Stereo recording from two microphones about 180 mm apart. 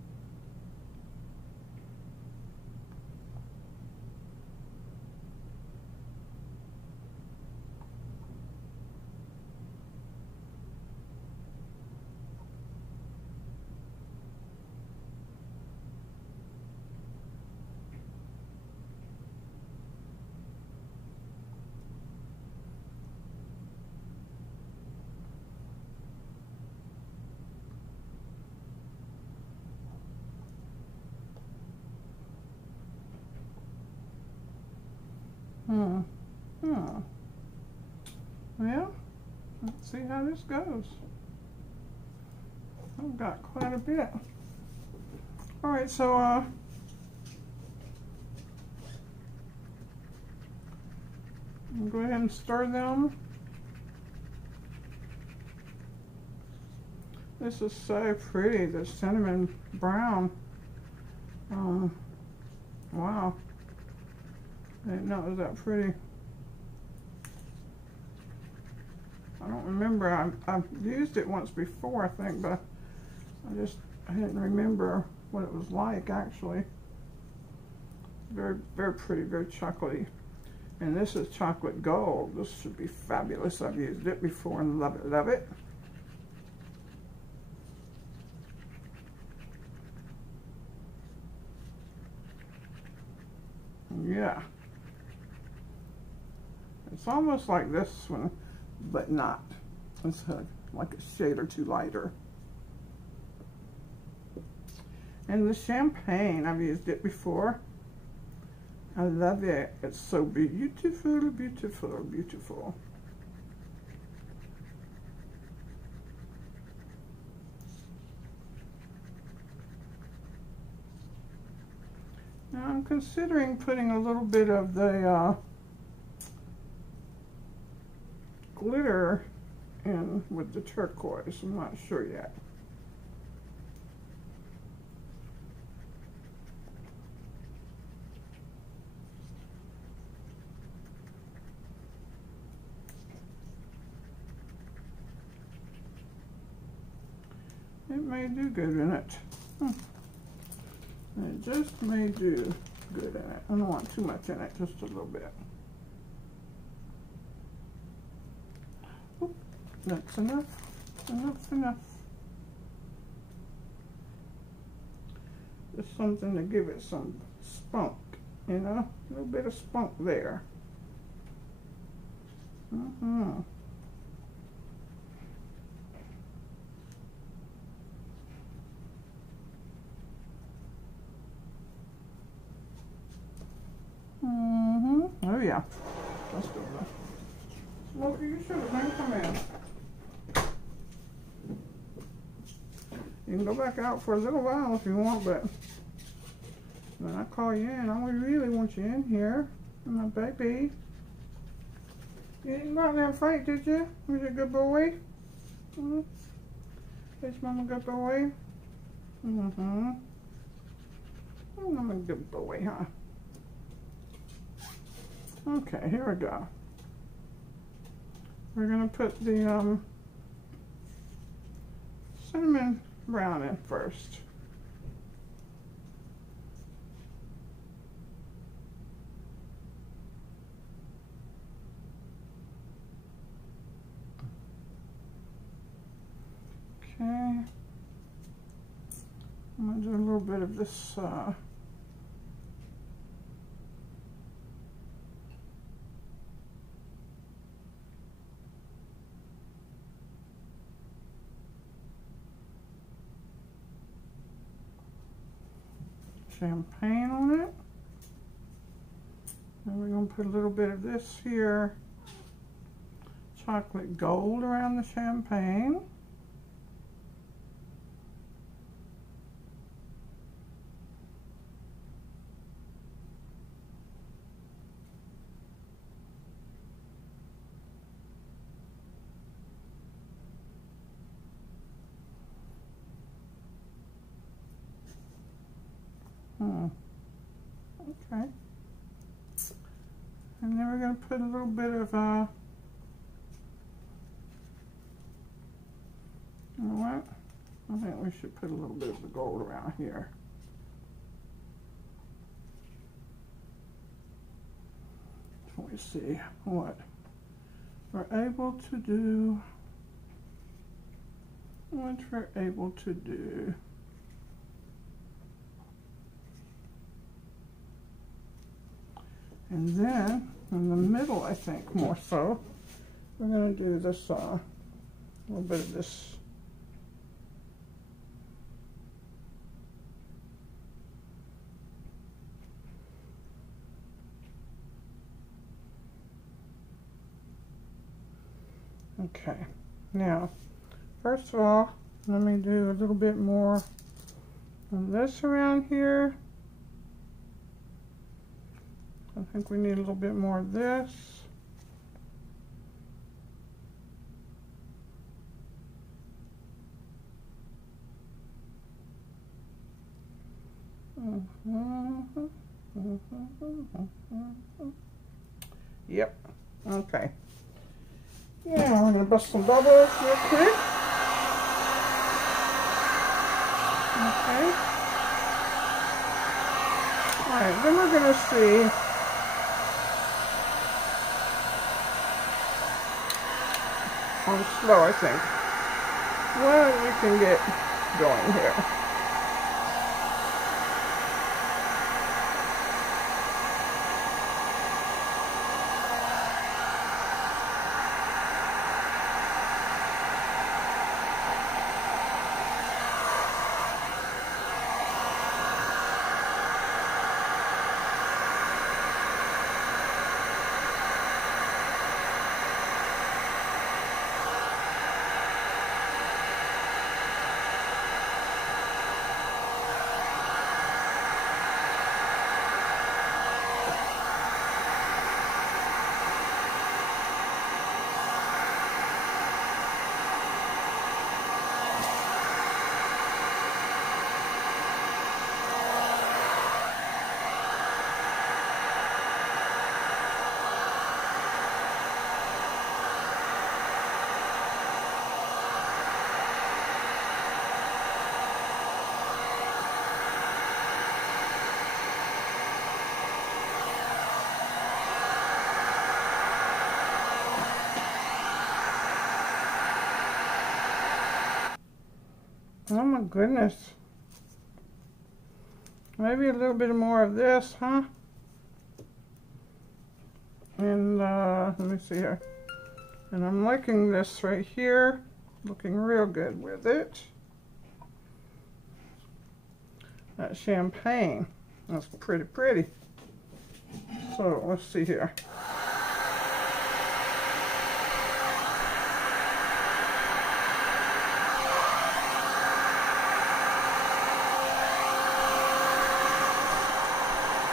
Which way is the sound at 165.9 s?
10° left (ahead or behind).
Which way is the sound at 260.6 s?
10° left (ahead or behind).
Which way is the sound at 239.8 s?
10° left (ahead or behind).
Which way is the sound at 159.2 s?
5° left (ahead or behind).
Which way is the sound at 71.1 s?
5° left (ahead or behind).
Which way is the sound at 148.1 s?
5° left (ahead or behind).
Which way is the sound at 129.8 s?
10° left (ahead or behind).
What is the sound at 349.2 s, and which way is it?
Speech, centre (ahead or behind).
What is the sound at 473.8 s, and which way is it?
Speech, 5° left (ahead or behind).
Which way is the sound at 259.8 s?
10° left (ahead or behind).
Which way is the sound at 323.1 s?
25° left (ahead or behind).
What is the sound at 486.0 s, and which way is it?
Hair dryer, 10° left (ahead or behind).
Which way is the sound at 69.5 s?
5° left (ahead or behind).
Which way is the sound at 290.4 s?
10° left (ahead or behind).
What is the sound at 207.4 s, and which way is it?
Speech, 5° left (ahead or behind).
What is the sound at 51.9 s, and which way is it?
Speech, 5° left (ahead or behind).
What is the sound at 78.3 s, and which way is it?
Speech, 5° left (ahead or behind).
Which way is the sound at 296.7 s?
5° left (ahead or behind).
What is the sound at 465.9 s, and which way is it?
Speech, centre (ahead or behind).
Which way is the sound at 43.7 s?
10° left (ahead or behind).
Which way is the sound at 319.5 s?
15° left (ahead or behind).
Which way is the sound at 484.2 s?
20° left (ahead or behind).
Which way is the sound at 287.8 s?
10° left (ahead or behind).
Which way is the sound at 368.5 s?
35° left (ahead or behind).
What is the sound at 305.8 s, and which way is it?
Speech, 10° left (ahead or behind).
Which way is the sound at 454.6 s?
Centre (ahead or behind).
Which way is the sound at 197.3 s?
5° left (ahead or behind).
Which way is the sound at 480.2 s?
Centre (ahead or behind).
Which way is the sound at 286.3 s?
15° left (ahead or behind).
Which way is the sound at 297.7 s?
5° left (ahead or behind).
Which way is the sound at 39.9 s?
Centre (ahead or behind).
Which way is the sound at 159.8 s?
20° left (ahead or behind).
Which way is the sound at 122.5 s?
5° left (ahead or behind).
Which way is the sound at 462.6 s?
Centre (ahead or behind).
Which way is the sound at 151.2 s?
25° left (ahead or behind).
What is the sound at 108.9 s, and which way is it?
Speech, 10° left (ahead or behind).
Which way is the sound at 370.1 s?
Centre (ahead or behind).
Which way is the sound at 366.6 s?
15° left (ahead or behind).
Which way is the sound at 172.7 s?
10° left (ahead or behind).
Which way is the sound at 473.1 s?
5° left (ahead or behind).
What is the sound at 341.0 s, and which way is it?
Speech, 20° left (ahead or behind).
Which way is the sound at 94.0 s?
10° left (ahead or behind).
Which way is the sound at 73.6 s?
5° left (ahead or behind).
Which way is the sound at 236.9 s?
Centre (ahead or behind).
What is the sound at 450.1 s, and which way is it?
White noise, 10° left (ahead or behind).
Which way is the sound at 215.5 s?
10° left (ahead or behind).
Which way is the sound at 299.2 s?
5° left (ahead or behind).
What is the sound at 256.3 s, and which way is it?
Speech, 10° left (ahead or behind).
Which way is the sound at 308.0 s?
15° left (ahead or behind).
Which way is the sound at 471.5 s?
15° left (ahead or behind).